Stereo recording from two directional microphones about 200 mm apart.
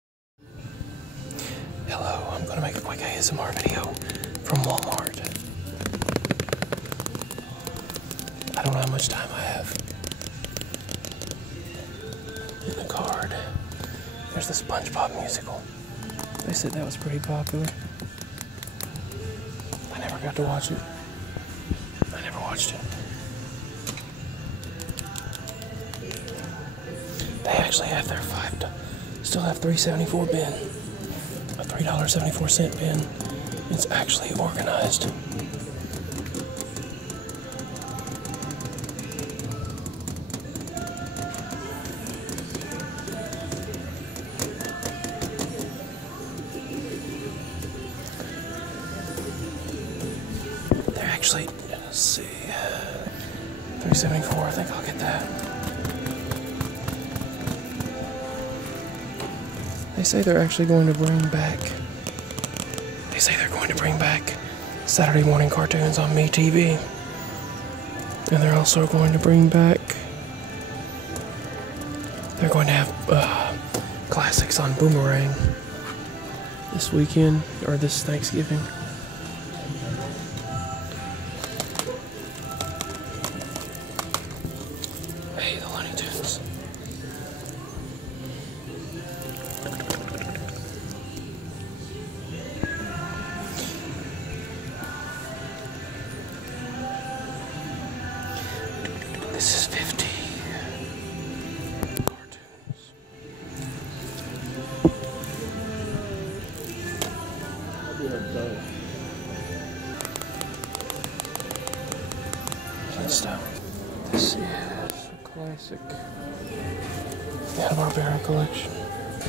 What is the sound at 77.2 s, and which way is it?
Speech, centre (ahead or behind).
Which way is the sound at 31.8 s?
30° right (ahead or behind).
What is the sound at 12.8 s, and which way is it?
Music, 20° right (ahead or behind).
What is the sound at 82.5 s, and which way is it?
Music, 20° right (ahead or behind).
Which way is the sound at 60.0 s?
20° right (ahead or behind).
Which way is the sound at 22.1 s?
5° right (ahead or behind).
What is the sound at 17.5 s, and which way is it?
Speech, 10° right (ahead or behind).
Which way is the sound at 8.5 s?
20° right (ahead or behind).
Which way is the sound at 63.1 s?
30° right (ahead or behind).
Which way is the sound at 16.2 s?
10° right (ahead or behind).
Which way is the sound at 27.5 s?
25° right (ahead or behind).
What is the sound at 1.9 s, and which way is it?
Speech, 10° right (ahead or behind).